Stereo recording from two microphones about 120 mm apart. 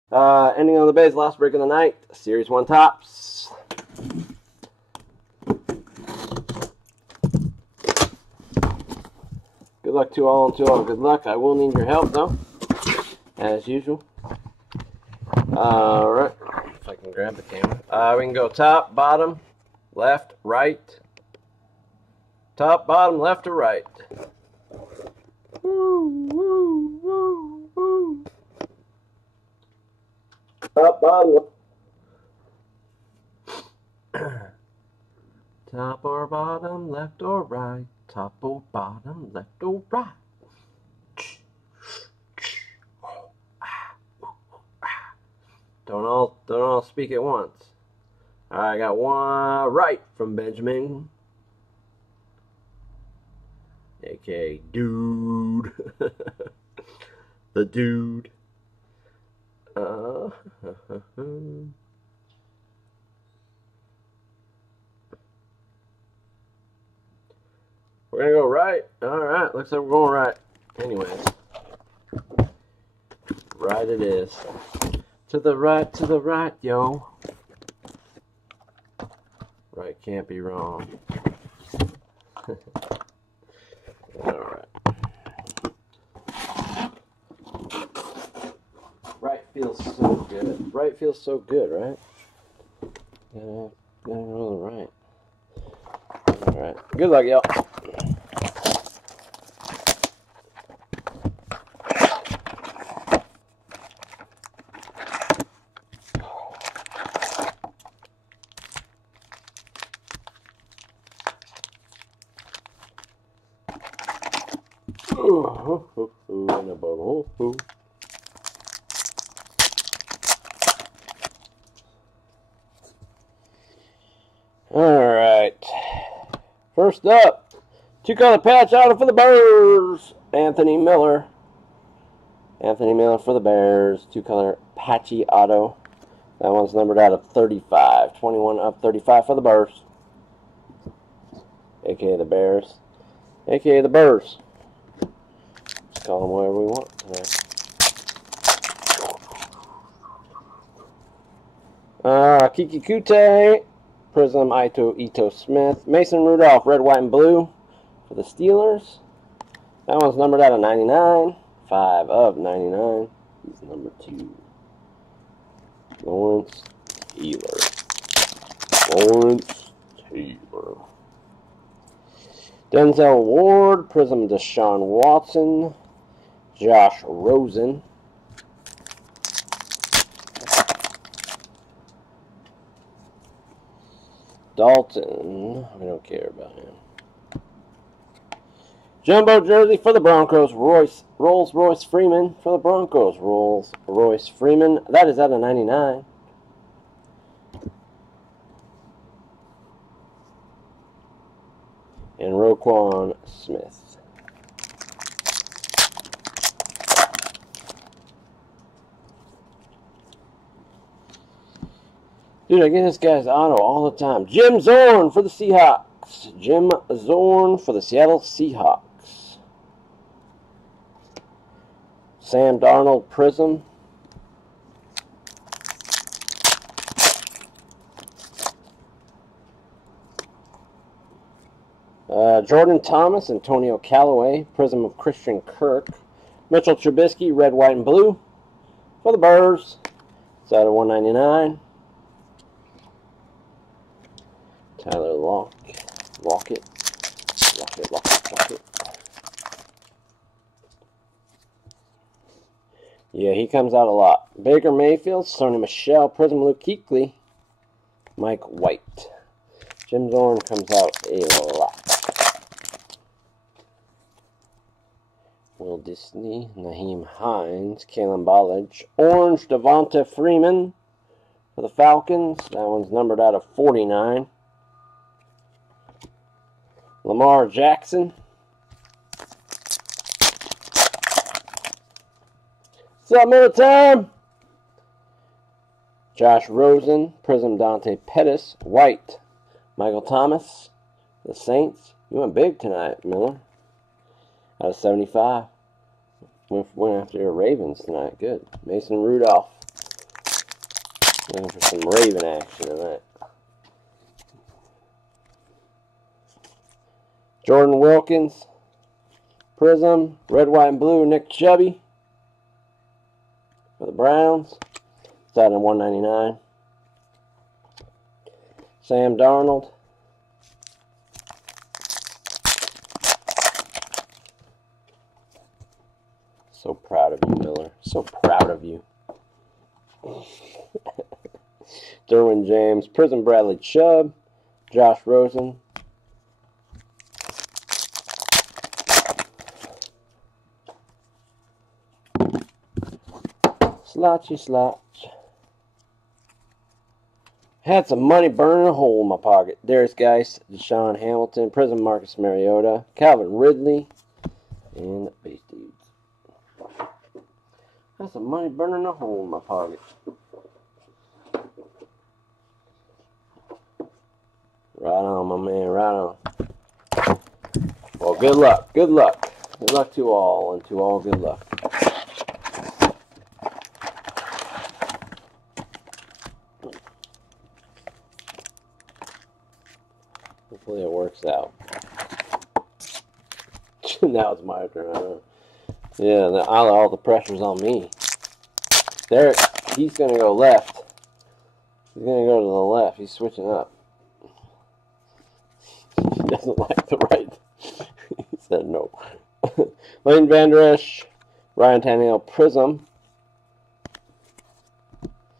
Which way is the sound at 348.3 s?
5° right (ahead or behind).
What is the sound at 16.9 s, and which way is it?
Speech, 5° right (ahead or behind).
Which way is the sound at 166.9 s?
5° right (ahead or behind).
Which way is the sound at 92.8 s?
Centre (ahead or behind).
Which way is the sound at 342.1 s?
Centre (ahead or behind).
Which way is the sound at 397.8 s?
Centre (ahead or behind).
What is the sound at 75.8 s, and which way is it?
Speech, 35° right (ahead or behind).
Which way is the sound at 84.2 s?
5° right (ahead or behind).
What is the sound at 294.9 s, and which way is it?
Speech, centre (ahead or behind).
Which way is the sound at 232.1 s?
Centre (ahead or behind).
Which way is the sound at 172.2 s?
5° right (ahead or behind).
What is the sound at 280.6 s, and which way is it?
Crunch, centre (ahead or behind).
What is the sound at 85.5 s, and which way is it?
Typing, 15° right (ahead or behind).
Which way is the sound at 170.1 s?
25° right (ahead or behind).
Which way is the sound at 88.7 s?
35° left (ahead or behind).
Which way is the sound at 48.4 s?
Centre (ahead or behind).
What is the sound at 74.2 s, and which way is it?
Speech, 15° left (ahead or behind).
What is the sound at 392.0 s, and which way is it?
Speech, 15° right (ahead or behind).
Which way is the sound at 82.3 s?
20° right (ahead or behind).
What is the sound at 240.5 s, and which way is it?
Speech, centre (ahead or behind).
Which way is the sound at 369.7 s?
15° right (ahead or behind).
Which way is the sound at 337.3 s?
Centre (ahead or behind).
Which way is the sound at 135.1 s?
5° right (ahead or behind).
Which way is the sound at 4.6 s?
Centre (ahead or behind).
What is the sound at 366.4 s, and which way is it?
Walk, 5° left (ahead or behind).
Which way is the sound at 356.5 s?
35° right (ahead or behind).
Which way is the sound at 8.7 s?
15° left (ahead or behind).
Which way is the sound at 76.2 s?
15° right (ahead or behind).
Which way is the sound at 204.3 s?
10° right (ahead or behind).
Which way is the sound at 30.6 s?
25° left (ahead or behind).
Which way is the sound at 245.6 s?
10° right (ahead or behind).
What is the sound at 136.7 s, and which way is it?
Speech, centre (ahead or behind).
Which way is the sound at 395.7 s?
5° left (ahead or behind).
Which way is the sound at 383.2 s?
10° right (ahead or behind).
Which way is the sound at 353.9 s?
30° left (ahead or behind).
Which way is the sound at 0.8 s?
Centre (ahead or behind).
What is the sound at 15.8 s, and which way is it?
Dog, 15° right (ahead or behind).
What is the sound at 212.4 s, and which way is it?
Speech, 5° right (ahead or behind).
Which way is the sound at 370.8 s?
5° right (ahead or behind).